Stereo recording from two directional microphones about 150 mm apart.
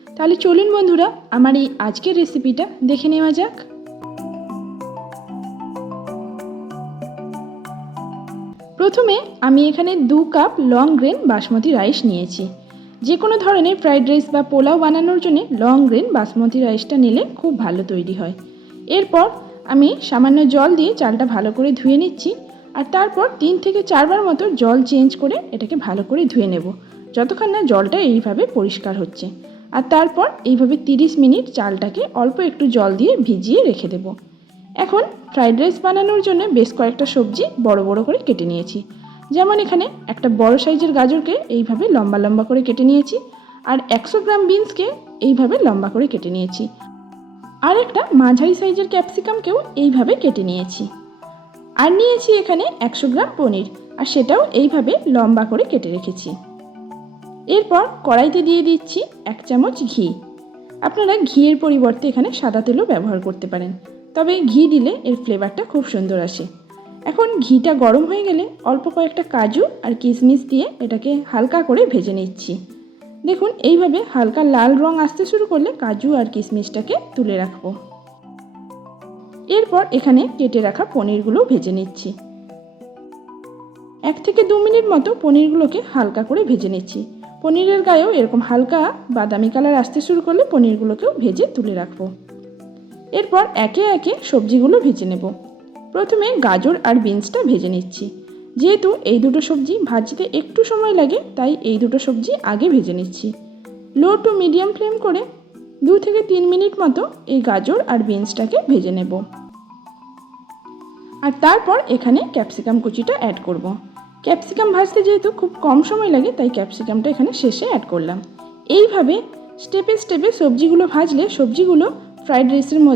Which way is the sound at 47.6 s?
30° right (ahead or behind).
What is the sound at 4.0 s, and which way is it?
Music, centre (ahead or behind).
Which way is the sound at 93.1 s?
35° right (ahead or behind).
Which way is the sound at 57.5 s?
30° right (ahead or behind).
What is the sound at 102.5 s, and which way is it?
A woman's voice, 35° right (ahead or behind).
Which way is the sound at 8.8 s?
30° right (ahead or behind).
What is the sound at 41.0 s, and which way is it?
Speech, 30° right (ahead or behind).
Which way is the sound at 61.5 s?
35° right (ahead or behind).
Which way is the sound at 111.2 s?
30° right (ahead or behind).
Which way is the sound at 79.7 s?
30° right (ahead or behind).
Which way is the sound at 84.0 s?
35° right (ahead or behind).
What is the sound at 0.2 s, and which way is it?
A woman's voice, 30° right (ahead or behind).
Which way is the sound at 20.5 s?
30° right (ahead or behind).